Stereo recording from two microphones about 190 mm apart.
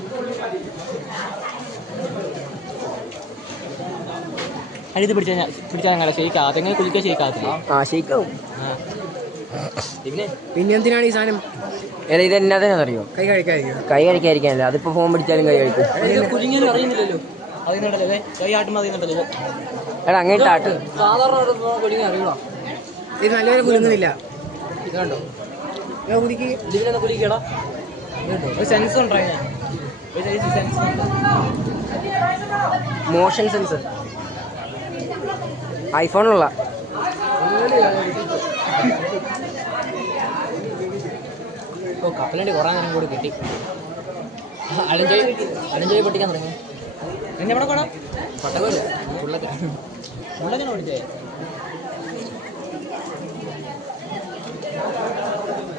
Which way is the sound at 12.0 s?
Centre (ahead or behind).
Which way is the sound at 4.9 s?
35° left (ahead or behind).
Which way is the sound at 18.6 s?
35° left (ahead or behind).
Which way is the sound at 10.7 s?
70° right (ahead or behind).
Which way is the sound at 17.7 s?
45° left (ahead or behind).